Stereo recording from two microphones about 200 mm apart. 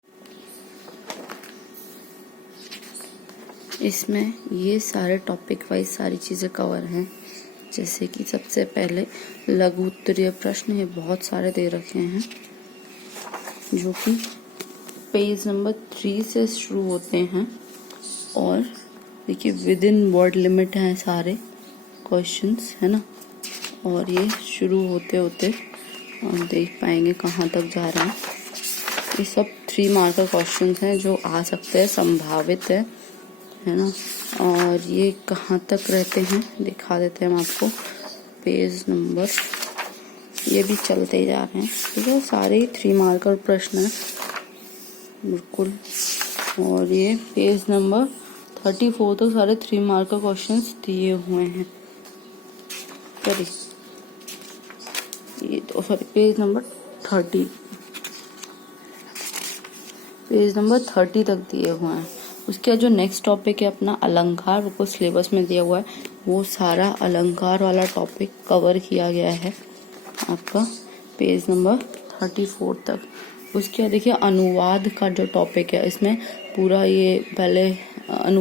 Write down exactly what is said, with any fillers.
इसमें ये सारे टॉपिक वाइज सारी चीजें कवर हैं। जैसे कि सबसे पहले लघु उत्तरीय प्रश्न, ये बहुत सारे दे रखे हैं जो कि पेज नंबर थ्री से शुरू होते हैं और देखिए विद इन वर्ड लिमिट हैं सारे क्वेश्चंस, है ना। और ये शुरू होते होते हम देख पाएंगे कहाँ तक जा रहे हैं। ये सब थ्री मार्क का क्वेश्चंस हैं जो आ सकते हैं, संभावित है है ना। और ये कहाँ तक रहते हैं दिखा देते हैं हम आपको। पेज नंबर, ये भी चलते ही जा रहे हैं, ठीक है। सारे ही थ्री मार्कर प्रश्न है बिल्कुल। और ये पेज नंबर थर्टी फोर तक सारे थ्री मार्कर क्वेश्चंस दिए हुए हैं। सॉरी ये तो sorry page number thirty page number thirty तक दिए हुए हैं। उसके जो नेक्स्ट टॉपिक है अपना अलंकार, वो सिलेबस में दिया हुआ है, वो सारा अलंकार वाला टॉपिक कवर किया गया है आपका पेज नंबर थर्टी फोर तक। उसके बाद देखिए अनुवाद का जो टॉपिक है, इसमें पूरा ये पहले अनु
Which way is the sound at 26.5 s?
45° left (ahead or behind).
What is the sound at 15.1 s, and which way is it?
A woman's voice, 20° left (ahead or behind).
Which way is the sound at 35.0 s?
50° left (ahead or behind).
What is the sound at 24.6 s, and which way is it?
Speech, 40° left (ahead or behind).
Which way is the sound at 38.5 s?
55° left (ahead or behind).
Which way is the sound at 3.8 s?
45° left (ahead or behind).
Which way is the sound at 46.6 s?
55° left (ahead or behind).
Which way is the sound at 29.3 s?
40° left (ahead or behind).